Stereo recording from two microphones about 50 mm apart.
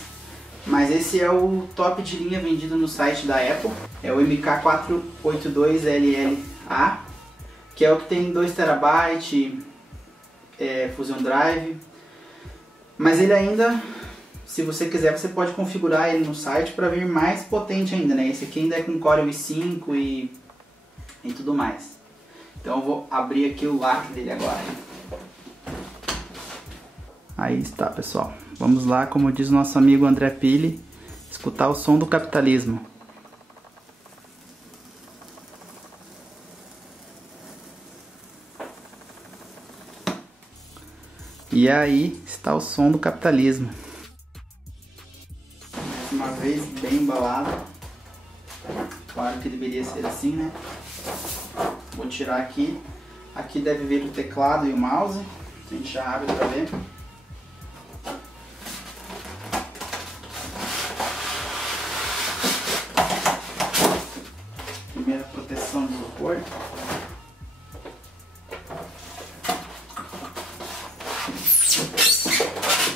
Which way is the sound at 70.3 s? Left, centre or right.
Centre.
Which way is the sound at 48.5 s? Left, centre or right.
Centre.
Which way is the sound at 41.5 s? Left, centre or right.
Right.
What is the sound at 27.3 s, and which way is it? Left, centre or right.
Speech, right.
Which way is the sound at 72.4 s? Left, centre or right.
Centre.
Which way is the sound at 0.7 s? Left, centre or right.
Centre.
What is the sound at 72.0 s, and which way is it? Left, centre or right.
Rodents, centre.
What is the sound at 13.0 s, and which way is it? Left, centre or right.
Speech, centre.